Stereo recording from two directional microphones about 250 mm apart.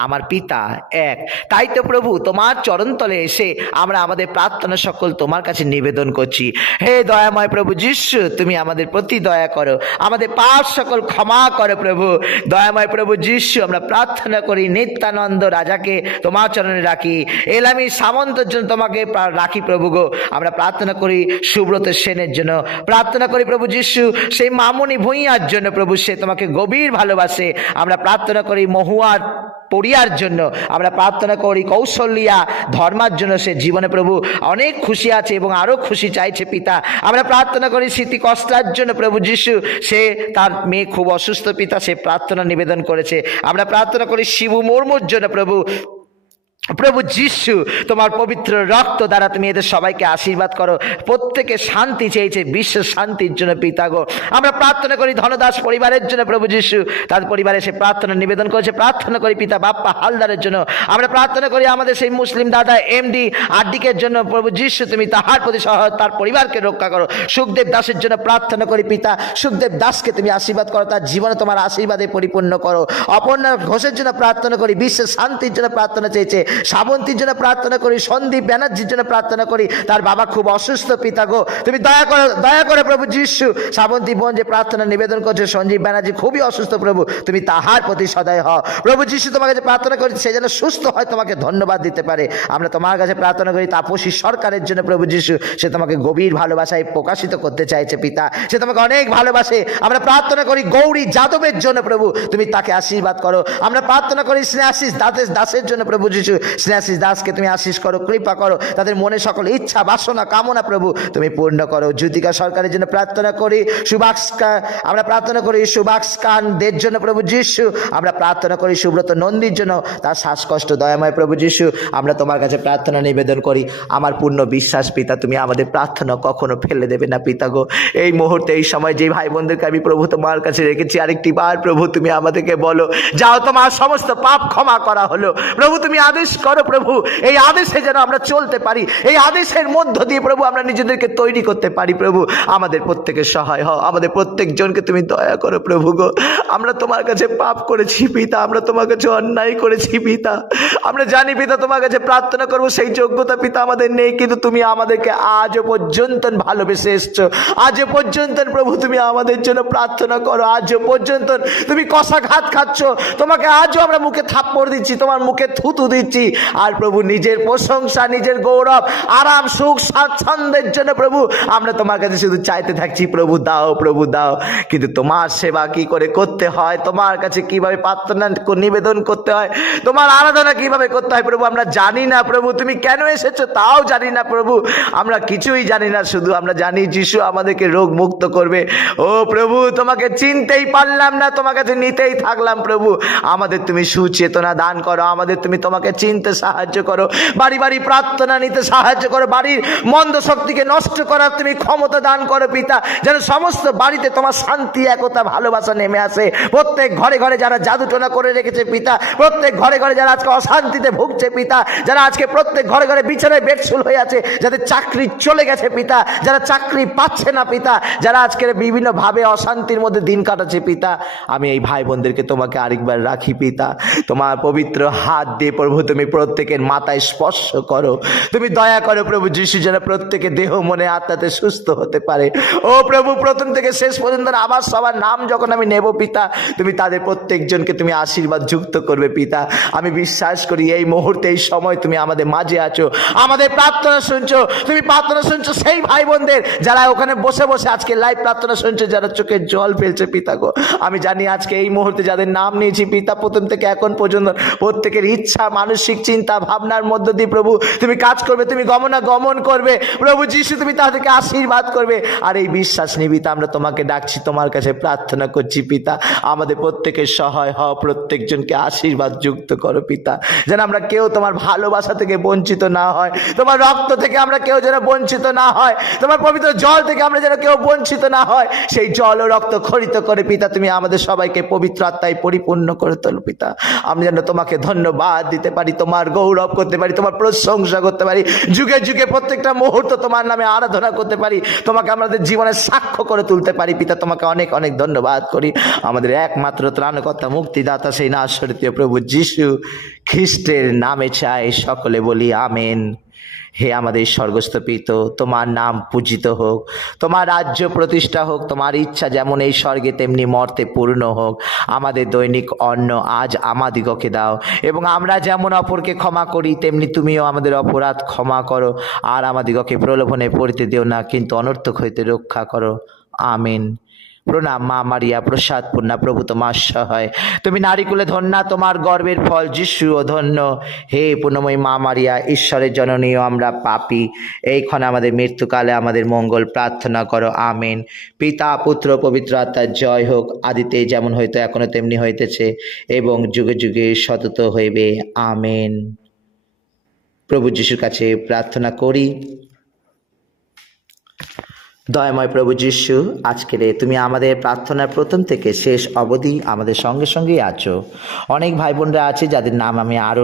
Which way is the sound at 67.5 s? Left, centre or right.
Right.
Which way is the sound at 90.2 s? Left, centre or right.
Right.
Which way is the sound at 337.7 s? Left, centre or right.
Centre.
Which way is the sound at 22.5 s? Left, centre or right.
Right.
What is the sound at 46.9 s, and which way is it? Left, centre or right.
A man's voice, right.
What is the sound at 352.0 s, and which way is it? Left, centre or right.
A man's voice, centre.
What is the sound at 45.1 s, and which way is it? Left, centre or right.
A man's voice, right.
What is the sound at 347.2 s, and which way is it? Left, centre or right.
A man's voice, right.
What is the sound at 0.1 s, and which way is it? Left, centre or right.
A man's voice, right.